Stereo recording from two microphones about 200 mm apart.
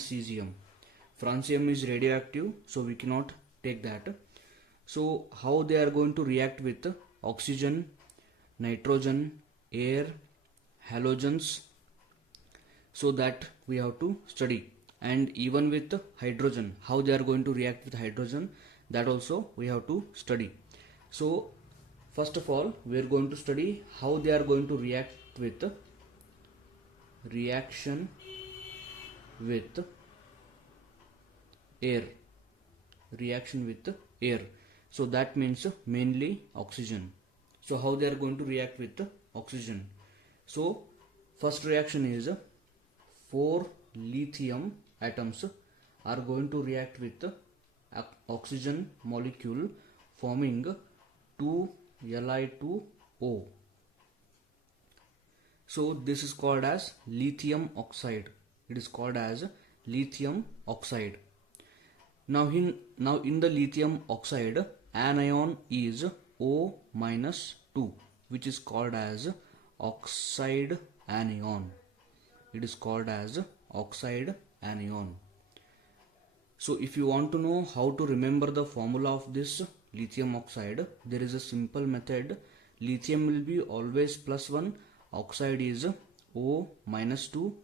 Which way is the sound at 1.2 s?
55° right (ahead or behind).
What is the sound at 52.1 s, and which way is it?
Speech, 50° right (ahead or behind).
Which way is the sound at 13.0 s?
55° right (ahead or behind).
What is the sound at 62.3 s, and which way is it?
Speech, 55° right (ahead or behind).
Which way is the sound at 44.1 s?
50° right (ahead or behind).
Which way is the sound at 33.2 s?
50° right (ahead or behind).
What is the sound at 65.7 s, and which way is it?
Speech, 55° right (ahead or behind).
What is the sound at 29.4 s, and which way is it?
Speech, 50° right (ahead or behind).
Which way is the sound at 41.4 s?
50° right (ahead or behind).